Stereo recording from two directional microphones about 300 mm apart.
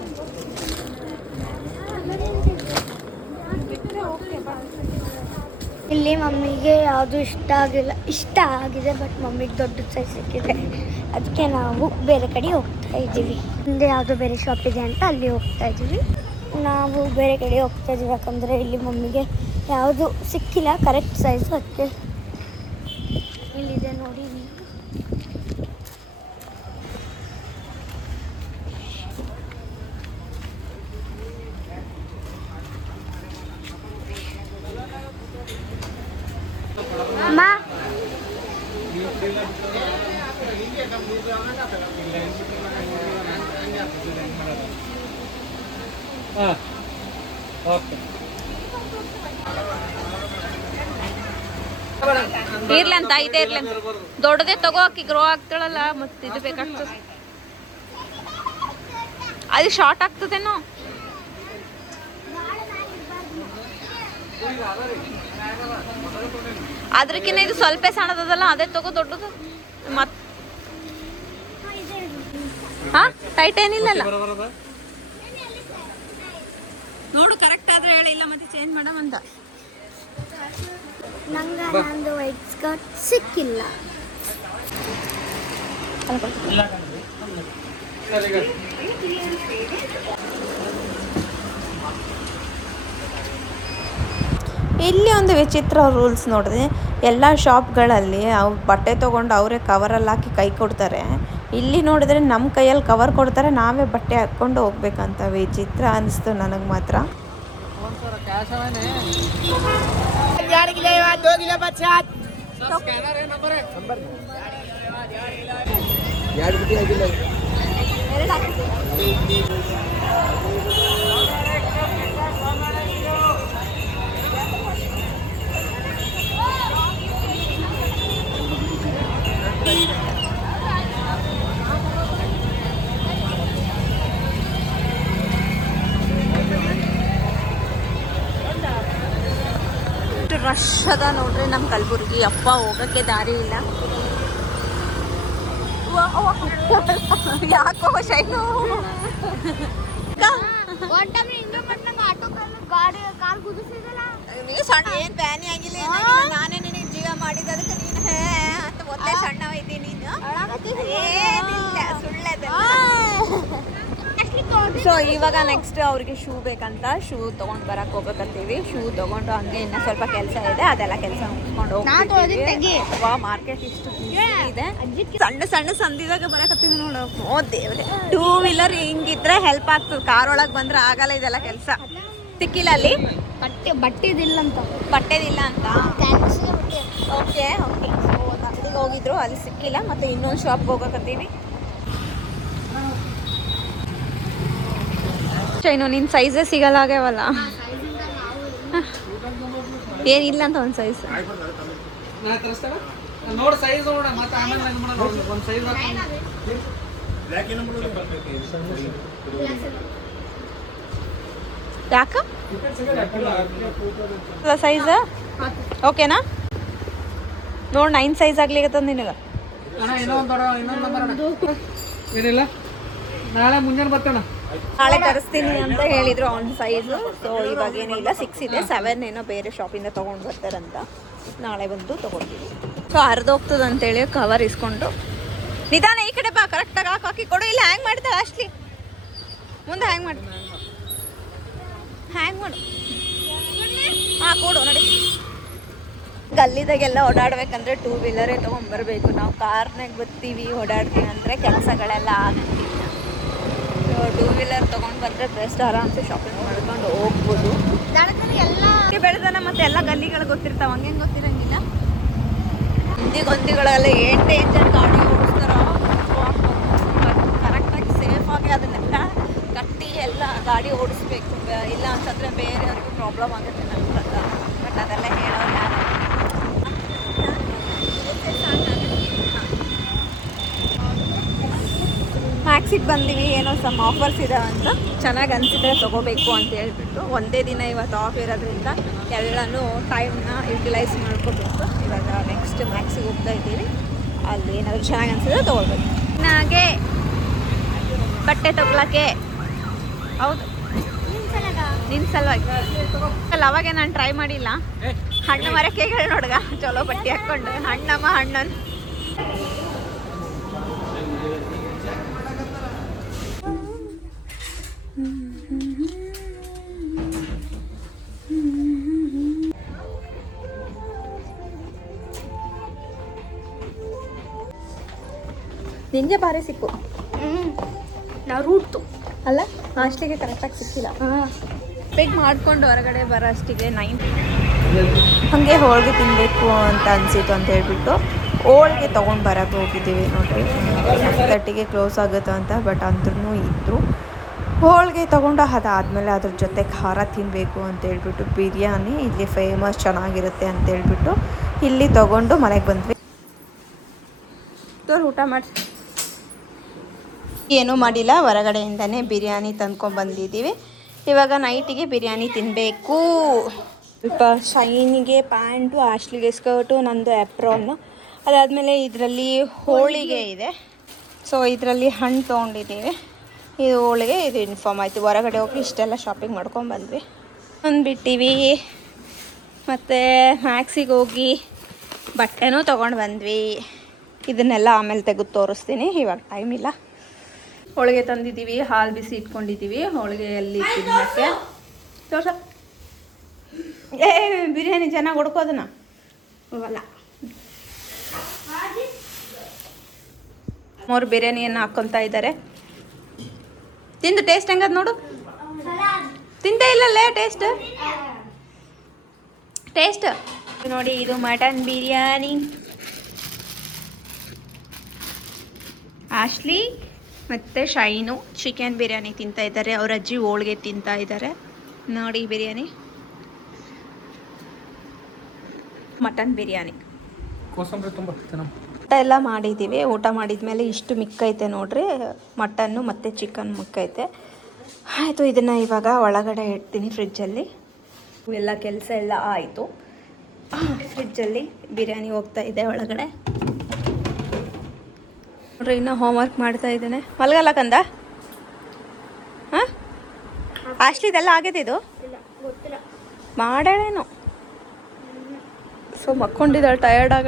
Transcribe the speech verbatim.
ಇಲ್ಲಿ ಮಮ್ಮಿಗೆ ಯಾವುದು ಇಷ್ಟ ಆಗಿಲ್ಲ, ಇಷ್ಟ ಆಗಿದೆ ಬಟ್ ಮಮ್ಮಿಗೆ ದೊಡ್ಡ ಸೈಜ್ ಸಿಕ್ಕಿದೆ, ಅದಕ್ಕೆ ನಾವು ಬೇರೆ ಕಡೆ ಹೋಗ್ತಾ ಇದ್ದೀವಿ. ಮುಂದೆ ಯಾವುದೋ ಬೇರೆ ಶಾಪ್ ಇದೆ ಅಂತ ಅಲ್ಲಿ ಹೋಗ್ತಾ ಇದ್ದೀವಿ. ನಾವು ಬೇರೆ ಕಡೆ ಹೋಗ್ತಾ ಇದ್ದೀವಿ ಯಾಕಂದರೆ ಇಲ್ಲಿ ಮಮ್ಮಿಗೆ ಯಾವುದು ಸಿಕ್ಕಿಲ್ಲ ಕರೆಕ್ಟ್ ಸೈಜು, ಅದಕ್ಕೆ ಇಲ್ಲಿದೆ ನೋಡಿ. ಅಮ್ಮ ಹಾಂ ಓಕೆ ಇರ್ಲಿ ಅಂತ ಐದೇ ಇರ್ಲಿ ಅಂತ ದೊಡ್ಡದೇ ತಗೋ, ಆಕಿ ಗ್ರೋ ಆಗ್ತಾಳಲ್ಲ ಮತ್ತೆ ಇದು ಬೇಕಾಗ್ತದೆ, ಅದು ಶಾರ್ಟ್ ಆಗ್ತದೇನೋ. ಅದ್ರಕ್ಕಿಂತ ಇದು ಸ್ವಲ್ಪ ಸಣ್ಣದಲ್ಲ, ಅದೇ ತಗೋ ದೊಡ್ಡದು. ಮತ್ ಹಾ ಟೈಟ್ ಏನಿಲ್ಲಲ್ಲ ನೋಡು, ಕರೆಕ್ಟ್ ಆದ್ರೆ ಹೇಳಿ, ಇಲ್ಲ ಮತ್ತೆ ಚೇಂಜ್ ಮಾಡಮ್ ಅಂತ. ನಂಗೆ ನಂದು ವೈಟ್ ಸ್ಕರ್ಟ್ ಸಿಕ್ಕಿಲ್ಲ. ಇಲ್ಲಿ ಒಂದು ವಿಚಿತ್ರ ರೂಲ್ಸ್ ನೋಡಿದೆ, ಎಲ್ಲ ಶಾಪ್ಗಳಲ್ಲಿ ಅವು ಬಟ್ಟೆ ತೊಗೊಂಡು ಅವರೇ ಕವರಲ್ಲಿ ಹಾಕಿ ಕೈ ಕೊಡ್ತಾರೆ. ಇಲ್ಲಿ ನೋಡಿದ್ರೆ ನಮ್ಮ ಕೈಯಲ್ಲಿ ಕವರ್ ಕೊಡ್ತಾರೆ, ನಾವೇ ಬಟ್ಟೆ ಹಾಕ್ಕೊಂಡು ಹೋಗ್ಬೇಕಂತ. ವಿಚಿತ್ರ ಅನಿಸ್ತು ನನಗೆ ಮಾತ್ರ. ರಶ್ ಅದ ನೋಡ್ರಿ ನಮ್ಮ ಕಲಬುರ್ಗಿ. ಅಪ್ಪ ಹೋಗಕ್ಕೆ ದಾರಿ ಇಲ್ಲ. ಯಾಕೋ ಶೈನು ಏನ್ ಬ್ಯಾನಿ ಆಗಿಲ್ಲ, ನಾನೇ ನಿನಗೆ ಜೀವ ಮಾಡಿದ, ಅದಕ್ಕೆ ನೀನು ಹೇ ಅಂತ ಮೊದಲೇ ಸಣ್ಣ ಐತಿ ನೀನು. ಏನಿಲ್ಲ ಸುಳ್ಳದ. ಸೊ ಇವಾಗ ನೆಕ್ಸ್ಟ್ ಅವ್ರಿಗೆ ಶೂ ಬೇಕಂತ ಶೂ ತೊಗೊಂಡು ಬರಕ್ಕೆ ಹೋಗ್ಬೇಕಂತೀವಿ. ಶೂ ತೊಗೊಂಡು ಹಂಗೆ ಇನ್ನೂ ಸ್ವಲ್ಪ ಕೆಲಸ ಇದೆ, ಅದೆಲ್ಲ ಕೆಲಸ ಮುಗಿಸ್ಕೊಂಡು ಹೋಗ್ತೀವಿ. ಮಾರ್ಕೆಟ್ ಇಷ್ಟು ಇದೆ, ಸಣ್ಣ ಸಣ್ಣ ಸಂದಿದಾಗ ಬರಕತ್ತೀವಿ ನೋಡು. ಓ ದೇವ್ರೆ, ಟೂ ವೀಲರ್ ಹಿಂಗಿದ್ರೆ ಹೆಲ್ಪ್ ಆಗ್ತದೆ, ಕಾರ್ ಒಳಗೆ ಬಂದ್ರೆ ಆಗಲ್ಲ ಇದೆಲ್ಲ ಕೆಲಸ. ಸಿಕ್ಕಿಲ್ಲ ಅಲ್ಲಿ ಬಟ್ಟೆ ಬಟ್ಟೆದಿಲ್ಲ ಅಂತ ಬಟ್ಟೆದಿಲ್ಲ ಅಂತ ಓಕೆ ಓಕೆ. ಸೊ ಅಂಗಡಿಗೆ ಹೋಗಿದ್ರು, ಅಲ್ಲಿ ಸಿಕ್ಕಿಲ್ಲ. ಮತ್ತೆ ಇನ್ನೊಂದು ಶಾಪ್ಗೆ ಹೋಗಕತ್ತೀವಿ. ಚೈನು ನಿನ್ನ ಸೈಜೇ ಸಿಗಲ್ಲ ಆಗ್ಯಾವಲ್ಲ. ಏನಿಲ್ಲ ಅಂತ ಒಂದು ಸೈಜ್ ಯಾಕ ಸೈಜ್ ಓಕೆನಾ? ನೋಡ್ ನೈನ್ ಸೈಜ್ ಆಗ್ಲಿಕ್ಕೆ ನಿನಗ ಏನಿಲ್ಲ. ನಾಳೆ ಮುಂಜಾನೆ ಬರ್ತೇಣ, ನಾಳೆ ತರಿಸ್ತೀನಿ ಅಂತ ಹೇಳಿದ್ರು ಆನ್ ಸೈಜು. ಸೊ ಇವಾಗ ಏನಿಲ್ಲ, ಸಿಕ್ಸ್ ಇದೆ, ಸೆವೆನ್ ಏನೋ ಬೇರೆ ಶಾಪಿಂದ ತೊಗೊಂಡು ಬರ್ತಾರಂತ. ನಾಳೆ ಬಂದು ತೊಗೊಳ್ತೀವಿ. ಸೊ ಅರ್ಧೋಗ್ತದೆ ಅಂತೇಳಿ ಕವರ್ ಇಸ್ಕೊಂಡು ನಿಧಾನ ಈ ಕಡೆ ಬಾ, ಕರೆಕ್ಟಾಗಿ ಹಾಕಿ ಕೊಡು. ಇಲ್ಲ ಹ್ಯಾಂಗ್ ಮಾಡ್ತಾಳೆ ಅಷ್ಟಲಿ ಮುಂದೆ ಹ್ಯಾಂಗ್ ಮಾಡಿ ಹ್ಯಾಂಗ್ ಮಾಡು ಹಾಂ ಕೊಡು ನೋಡಿ. ಗಲ್ಲಿದಾಗೆಲ್ಲ ಓಡಾಡ್ಬೇಕಂದ್ರೆ ಟೂ ವೀಲರೇ ತೊಗೊಂಬರ್ಬೇಕು. ನಾವು ಕಾರ್ನಾಗ ಬರ್ತೀವಿ ಓಡಾಡ್ತೀವಿ ಅಂದರೆ ಕೆಲಸಗಳೆಲ್ಲ ಆಗ್ತೀವಿ. ಟೂ ವೀಲರ್ ತೊಗೊಂಡು ಬಂದರೆ ಬೆಸ್ಟ್, ಆರಾಮ್ಸೆ ಶಾಪಿಂಗ್ ಮಾಡ್ಕೊಂಡು ಹೋಗ್ಬೋದು. ಎಲ್ಲ ಬೆಳೆದನ ಮತ್ತೆ ಎಲ್ಲ ಗಲ್ಲಿಗಳು ಗೊತ್ತಿರ್ತಾವೆ, ಹಂಗೆ ಗೊತ್ತಿರಂಗಿಲ್ಲ. ಹಿಂದಿ ಗೊಂದಿಗಳೆಲ್ಲ ಏನು ಡೇಂಜರ್ ಗಾಡಿ ಓಡಿಸ್ತಾರೋ ಕರೆಕ್ಟಾಗಿ ಸೇಫಾಗಿ ಅದನ್ನೆಲ್ಲ ಕಟ್ಟಿ ಎಲ್ಲ ಗಾಡಿ ಓಡಿಸ್ಬೇಕು. ಇಲ್ಲ ಅಂತಂದರೆ ಬೇರೆಯವ್ರಿಗೂ ಪ್ರಾಬ್ಲಮ್ ಆಗುತ್ತೆ ನನ್ನ ಪ್ರಕಾರ. ಬಟ್ ಅದೆಲ್ಲ ಹೇಳೋಲ್ಲ. ಮ್ಯಾಕ್ಸಿಗೆ ಬಂದೀವಿ, ಏನೋ ಸಮ್ ಆಫರ್ಸ್ ಇದಾವೆ ಅಂತ, ಚೆನ್ನಾಗಿ ಅನಿಸಿದ್ರೆ ತೊಗೋಬೇಕು ಅಂತ ಹೇಳ್ಬಿಟ್ಟು. ಒಂದೇ ದಿನ ಇವತ್ತು ಆಫ್ ಇರೋದ್ರಿಂದ ಎಲ್ಲನೂ ಟೈಮ್ನ ಯುಟಿಲೈಸ್ ಮಾಡ್ಕೋಬೇಕು. ಇವಾಗ ನೆಕ್ಸ್ಟ್ ಮ್ಯಾಕ್ಸಿಗೆ ಹೋಗ್ತಾ ಇದ್ದೀವಿ, ಅಲ್ಲಿ ಏನಾದರೂ ಚೆನ್ನಾಗಿ ಅನಿಸಿದ್ರೆ ತೊಗೊಳ್ಬೇಕು. ಹಾಗೆ ಬಟ್ಟೆ ತೊಗೊಳಕ್ಕೆ ಹೌದು ನಿನ್ನ ಸಲುವಾಗಿ ಅಲ್ಲ, ಅವಾಗೆ ನಾನು ಟ್ರೈ ಮಾಡಿಲ್ಲ. ಹಣ್ಣು ಮರಕ್ಕೆಗಳು ನೋಡ್ಗ ಚಲೋ ಬಟ್ಟೆ ಹಾಕ್ಕೊಂಡು ಹಣ್ಣಮ್ಮ ಹಣ್ಣನ್ನು ನಿಂಗೆ ಬಾರಿ ಸಿಕ್ಕು. ನಾವು ರೂಟ್ತು ಅಲ್ಲ, ಅಷ್ಟಿಗೆ ಕರೆಕ್ಟಾಗಿ ಸಿಕ್ಕಿಲ್ಲ. ಪಿಕ್ ಮಾಡ್ಕೊಂಡು ಹೊರಗಡೆ ಬರೋ ಅಷ್ಟಿಗೆ ನೈನ್ ಹಾಗೆ ಹೋಳಿಗೆ ತಿನ್ನಬೇಕು ಅಂತ ಅನಿಸಿತು ಅಂತ ಹೇಳ್ಬಿಟ್ಟು ಹೋಳಿಗೆ ತೊಗೊಂಡು ಬರೋಕ್ಕೆ ಹೋಗಿದ್ದೀವಿ. ನೋಡಿರಿ ತರ್ಟಿಗೆ ಕ್ಲೋಸ್ ಆಗುತ್ತೆ ಅಂತ, ಬಟ್ ಅಂದ್ರೂ ಇತ್ತು. ಹೋಳಿಗೆ ತೊಗೊಂಡು ಅದಾದಮೇಲೆ ಅದ್ರ ಜೊತೆ ಖಾರ ತಿನ್ನಬೇಕು ಅಂತ ಹೇಳ್ಬಿಟ್ಟು ಬಿರಿಯಾನಿ ಇಲ್ಲಿ ಫೇಮಸ್ ಚೆನ್ನಾಗಿರುತ್ತೆ ಅಂತ ಹೇಳ್ಬಿಟ್ಟು ಇಲ್ಲಿ ತೊಗೊಂಡು ಮನೆಗೆ ಬಂದ್ವಿ. ಊಟ ಮಾಡಿ ಏನೂ ಮಾಡಿಲ್ಲ, ಹೊರಗಡೆಯಿಂದನೇ ಬಿರಿಯಾನಿ ತಂದ್ಕೊಂಡ್ಬಂದಿದ್ದೀವಿ. ಇವಾಗ ನೈಟಿಗೆ ಬಿರಿಯಾನಿ ತಿನ್ನಬೇಕು. ಸ್ವಲ್ಪ ಶೈನಿಗೆ ಪ್ಯಾಂಟು, ಆಶ್ಲಿಗೆ ಸ್ಕರ್ಟು, ನಂದು ಎಪ್ರಾನು. ಅದಾದಮೇಲೆ ಇದರಲ್ಲಿ ಹೋಳಿಗೆ ಇದೆ, ಸೊ ಇದರಲ್ಲಿ ಹಣ್ಣು ತೊಗೊಂಡಿದ್ದೀವಿ. ಇದು ಹೋಳಿಗೆ, ಇದು ಇನ್ಫಾರ್ಮ್ ಆಯಿತು. ಹೊರಗಡೆ ಹೋಗಿ ಇಷ್ಟೆಲ್ಲ ಶಾಪಿಂಗ್ ಮಾಡ್ಕೊಂಡ್ಬಂದ್ವಿ. ಬಂದುಬಿಟ್ಟಿವಿ. ಮತ್ತು ಮ್ಯಾಕ್ಸಿಗೆ ಹೋಗಿ ಬಟ್ಟೆನೂ ತೊಗೊಂಡು ಬಂದ್ವಿ. ಇದನ್ನೆಲ್ಲ ಆಮೇಲೆ ತೆಗೆದು ತೋರಿಸ್ತೀನಿ, ಇವಾಗ ಟೈಮ್ ಇಲ್ಲ. ಹೋಳಿಗೆ ತಂದಿದ್ದೀವಿ, ಹಾಲು ಬಿಸಿ ಇಟ್ಕೊಂಡಿದ್ದೀವಿ ಹೋಳಿಗೆಯಲ್ಲಿ ತಿನ್ನೋಕ್ಕೆ. ದೋಸ ಏ ಬಿರಿಯಾನಿ ಚೆನ್ನಾಗಿ ಹುಡ್ಕೋದನ್ನ ಹೋಗಲ್ಲ. ಮೂರು ಬಿರಿಯಾನಿಯನ್ನು ಹಾಕ್ಕೊತಾ ಇದ್ದಾರೆ. ತಿಂದು ಟೇಸ್ಟ್ ಹೆಂಗದು ನೋಡು. ತಿಂದೇ ಇಲ್ಲಲ್ಲೇ ಟೇಸ್ಟ್ ಟೇಸ್ಟ್ ನೋಡಿ. ಇದು ಮಟನ್ ಬಿರಿಯಾನಿ. ಆಶ್ಲಿ ಮತ್ತು ಶೈನು ಚಿಕನ್ ಬಿರಿಯಾನಿ ತಿಂತಾ ಇದ್ದಾರೆ. ಅವ್ರ ಅಜ್ಜಿ ಹೋಳಿಗೆ ತಿಂತಾ ಇದ್ದಾರೆ. ನೋಡಿ ಬಿರಿಯಾನಿ, ಮಟನ್ ಬಿರಿಯಾನಿ ಊಟ ಎಲ್ಲ ಮಾಡಿದ್ದೀವಿ. ಊಟ ಮಾಡಿದ್ಮೇಲೆ ಇಷ್ಟು ಮಿಕ್ಕೈತೆ ನೋಡ್ರಿ, ಮಟನ್ನು ಮತ್ತು ಚಿಕನ್ ಮಿಕ್ಕೈತೆ. ಆಯಿತು, ಇದನ್ನು ಇವಾಗ ಒಳಗಡೆ ಇಡ್ತೀನಿ ಫ್ರಿಜ್ಜಲ್ಲಿ. ಎಲ್ಲ ಕೆಲಸ ಎಲ್ಲ ಆಯಿತು. ಫ್ರಿಜ್ಜಲ್ಲಿ ಬಿರಿಯಾನಿ ಹೋಗ್ತಾ ಇದೆ ಒಳಗಡೆ. ನೋಡ್ರಿ ಇನ್ನೂ ಹೋಮ್ವರ್ಕ್ ಮಾಡ್ತಾ ಇದ್ದೇನೆ. ಮಲ್ಗಲ್ಲ ಕಂದ? ಹಾಂ ಅಷ್ಟು ಇದೆಲ್ಲ ಆಗಿದೆ. ಇದು ಮಾಡೇಳೇನು ಸೊ ಮಕ್ಕೊಂಡಿದ್ದಾಳೆ, ಟಯರ್ಡ್ ಆಗ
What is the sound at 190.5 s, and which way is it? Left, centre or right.
A woman's voice, centre.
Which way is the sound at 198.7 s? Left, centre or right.
Centre.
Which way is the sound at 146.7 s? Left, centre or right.
Centre.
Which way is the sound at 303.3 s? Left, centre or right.
Centre.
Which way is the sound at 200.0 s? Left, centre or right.
Centre.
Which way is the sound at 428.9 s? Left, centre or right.
Centre.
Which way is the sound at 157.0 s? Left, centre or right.
Centre.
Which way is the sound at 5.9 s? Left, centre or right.
Centre.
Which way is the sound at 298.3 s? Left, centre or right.
Centre.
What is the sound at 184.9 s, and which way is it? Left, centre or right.
A woman's voice, centre.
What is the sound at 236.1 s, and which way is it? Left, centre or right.
Speech, centre.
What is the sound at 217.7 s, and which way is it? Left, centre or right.
A woman's voice, centre.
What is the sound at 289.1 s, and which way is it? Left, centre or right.
Speech, centre.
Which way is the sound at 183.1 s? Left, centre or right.
Left.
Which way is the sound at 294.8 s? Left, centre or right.
Centre.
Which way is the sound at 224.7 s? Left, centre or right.
Centre.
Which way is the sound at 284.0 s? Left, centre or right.
Centre.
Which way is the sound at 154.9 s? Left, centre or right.
Centre.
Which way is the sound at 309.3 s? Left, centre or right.
Centre.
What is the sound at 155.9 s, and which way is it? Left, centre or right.
Speech, centre.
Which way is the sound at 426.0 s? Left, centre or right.
Centre.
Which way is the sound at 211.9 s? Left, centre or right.
Centre.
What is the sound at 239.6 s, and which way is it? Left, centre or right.
Speech, centre.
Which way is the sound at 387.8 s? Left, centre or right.
Centre.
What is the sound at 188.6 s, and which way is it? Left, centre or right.
Speech, centre.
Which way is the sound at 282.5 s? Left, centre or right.
Centre.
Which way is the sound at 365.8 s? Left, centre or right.
Centre.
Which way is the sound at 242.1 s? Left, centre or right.
Centre.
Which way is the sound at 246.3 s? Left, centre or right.
Centre.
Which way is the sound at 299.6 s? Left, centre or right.
Centre.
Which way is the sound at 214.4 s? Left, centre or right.
Centre.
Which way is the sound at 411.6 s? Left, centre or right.
Centre.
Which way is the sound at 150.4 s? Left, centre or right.
Left.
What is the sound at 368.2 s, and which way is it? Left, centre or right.
Speech, centre.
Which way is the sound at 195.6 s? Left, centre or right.
Centre.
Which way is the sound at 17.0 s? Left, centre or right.
Centre.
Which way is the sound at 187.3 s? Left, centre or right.
Centre.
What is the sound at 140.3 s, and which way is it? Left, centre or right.
Speech, centre.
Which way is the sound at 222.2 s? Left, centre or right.
Left.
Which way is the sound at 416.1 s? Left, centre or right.
Centre.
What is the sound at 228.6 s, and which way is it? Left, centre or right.
Speech, centre.